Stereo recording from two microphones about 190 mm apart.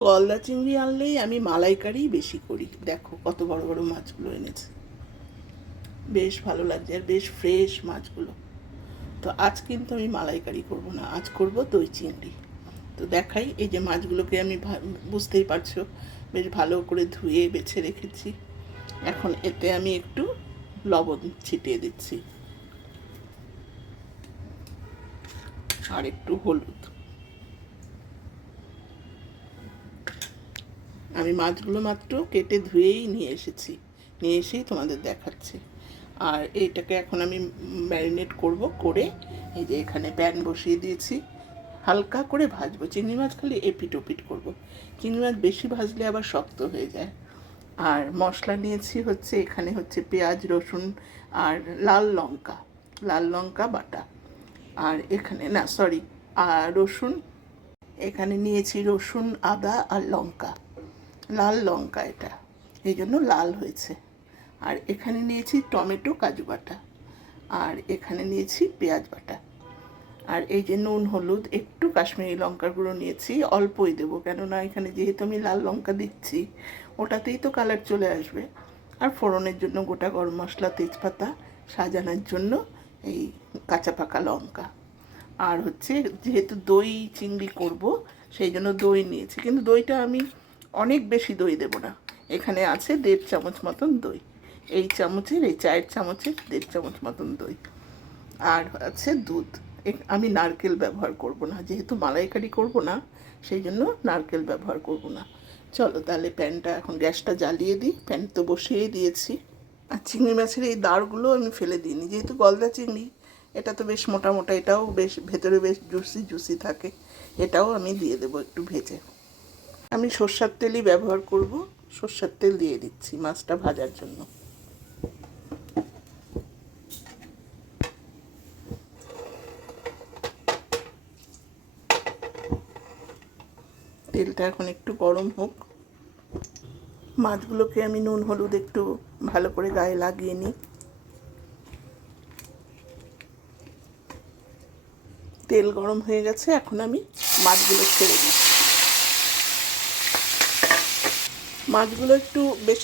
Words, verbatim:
গলদা চিংড়ি আনলেই আমি মালাইকারি বেশি করি। দেখো কত বড় বড় মাছগুলো এনেছে, বেশ ভালো লাগছে আর বেশ ফ্রেশ মাছগুলো। তো আজ কিন্তু আমি মালাইকারি করব না, আজ করব দই চিংড়ি। তো দেখাই, এই যে মাছগুলোকে আমি বুঝতেই পারছো বেশ ভালো করে ধুয়ে বেছে রেখেছি। এখন এতে আমি একটু লবণ ছিটিয়ে দিচ্ছি আর একটু হলুদ। আমি মাছগুলো মাত্র কেটে ধুয়েই নিয়ে এসেছি, নিয়ে এসেই তোমাদের দেখাচ্ছি। আর এইটাকে এখন আমি ম্যারিনেট করব, করে এই যে এখানে প্যান বসিয়ে দিয়েছি, হালকা করে ভাজবো। চিংড়ি মাছ খালি এপিট ওপিট করবো, চিংড়ি মাছ বেশি ভাজলে আবার শক্ত হয়ে যায়। আর মশলা নিয়েছি হচ্ছে এখানে হচ্ছে পেঁয়াজ রসুন আর লাল লঙ্কা, লাল লঙ্কা বাটা। আর এখানে না সরি আর রসুন, এখানে নিয়েছি রসুন আদা আর লঙ্কা, লাল লঙ্কা, এটা এই জন্য লাল হয়েছে। আর এখানে নিয়েছি টমেটো কাজু বাটা, আর এখানে নিয়েছি পেঁয়াজ বাটা। আর এই যে নুন হলুদ, একটু কাশ্মীরি লঙ্কার গুঁড়ো নিয়েছি, অল্পই দেবো, কেননা এখানে যেহেতু আমি লাল লঙ্কা দিচ্ছি ওটাতেই তো কালার চলে আসবে। আর ফোড়নের জন্য গোটা গরম মশলা, তেজপাতা, সাজানোর জন্য এই কাঁচা পাকা লঙ্কা। আর হচ্ছে যেহেতু দই চিংড়ি করব সেই জন্য দই নিয়েছি, কিন্তু দইটা আমি অনেক বেশি দই দেব না, এখানে আছে দেড় চামচ মতন দই, এই চামচের এই চায়ের চামচের দেড় চামচ মতন দই। আর আছে দুধ, আমি নারকেল ব্যবহার করব না, যেহেতু মালাইকারি করব না সেই জন্য নারকেল ব্যবহার করব না। চলো তাহলে প্যানটা এখন গ্যাসটা জ্বালিয়ে দিই, প্যান তো বসিয়ে দিয়েছি। আর চিংড়ি মাছের এই দাঁড়গুলো আমি ফেলে দিইনি, যেহেতু গলদা চিংড়ি এটা তো বেশ মোটা মোটা, এটাও বেশ ভেতরে বেশ জুসি জুসি থাকে, এটাও আমি দিয়ে দেবো একটু ভেজে। আমি সর্ষের তেলই ব্যবহার করব, সর্ষের তেল দিয়ে দিচ্ছি মাছটা ভাজার জন্য। তেলটা এখন একটু গরম হোক, মাছগুলোকে আমি নুন হলুদ একটু ভালো করে গায়ে লাগিয়ে নিই। তেল গরম হয়ে গেছে, এখন আমি মাছগুলো ছেড়ে দিই। মাছগুলো একটু বেশ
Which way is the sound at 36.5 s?
20° right (ahead or behind).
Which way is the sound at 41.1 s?
15° right (ahead or behind).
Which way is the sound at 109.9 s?
5° right (ahead or behind).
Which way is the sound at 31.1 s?
25° right (ahead or behind).